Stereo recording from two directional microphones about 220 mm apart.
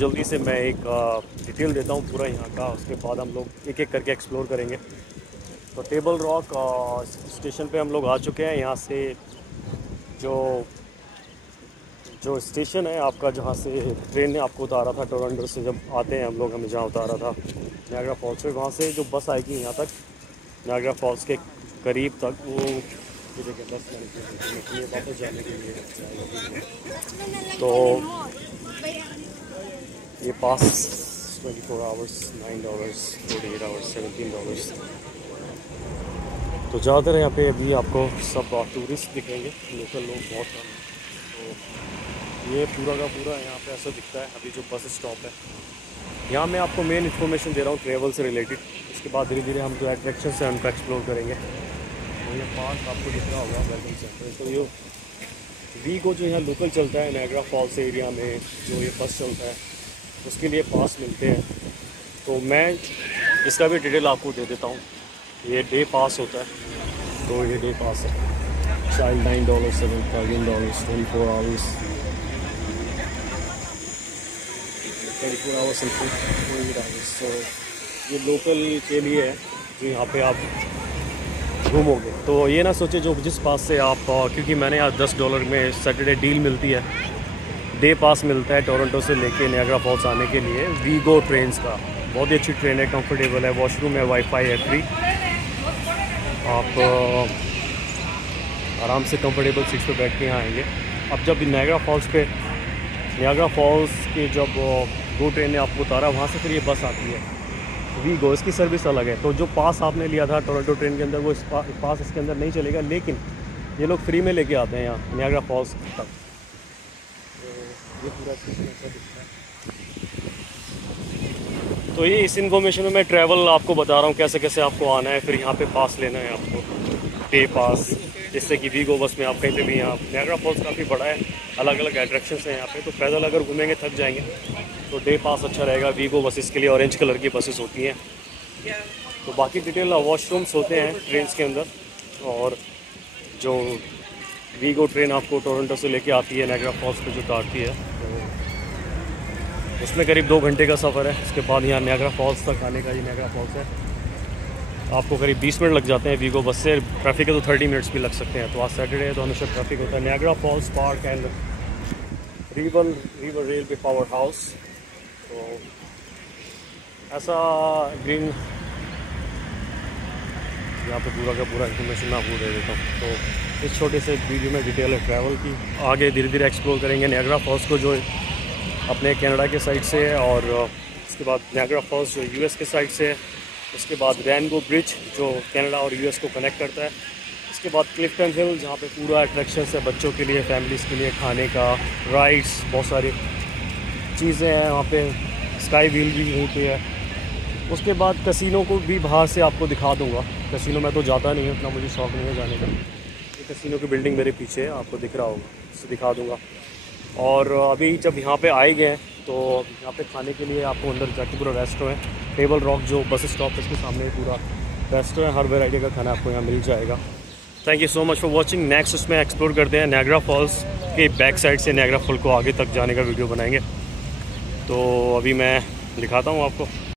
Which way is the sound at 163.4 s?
30° right (ahead or behind).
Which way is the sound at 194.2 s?
15° left (ahead or behind).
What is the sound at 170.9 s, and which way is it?
Speech, 5° left (ahead or behind).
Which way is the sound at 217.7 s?
10° left (ahead or behind).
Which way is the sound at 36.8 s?
15° left (ahead or behind).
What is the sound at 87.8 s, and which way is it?
Speech, 15° left (ahead or behind).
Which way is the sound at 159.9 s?
35° right (ahead or behind).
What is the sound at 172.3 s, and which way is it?
Speech, 60° left (ahead or behind).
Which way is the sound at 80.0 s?
30° right (ahead or behind).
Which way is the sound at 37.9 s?
5° left (ahead or behind).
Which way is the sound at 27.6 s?
10° left (ahead or behind).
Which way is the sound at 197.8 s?
15° left (ahead or behind).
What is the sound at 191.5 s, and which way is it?
Speech, 15° left (ahead or behind).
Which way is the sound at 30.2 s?
10° left (ahead or behind).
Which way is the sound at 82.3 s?
5° left (ahead or behind).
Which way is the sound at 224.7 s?
Centre (ahead or behind).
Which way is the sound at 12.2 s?
15° left (ahead or behind).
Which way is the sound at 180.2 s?
5° left (ahead or behind).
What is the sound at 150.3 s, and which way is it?
Speech, 15° left (ahead or behind).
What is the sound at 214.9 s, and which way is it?
Speech, 25° right (ahead or behind).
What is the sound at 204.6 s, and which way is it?
Speech, 10° left (ahead or behind).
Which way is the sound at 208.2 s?
Centre (ahead or behind).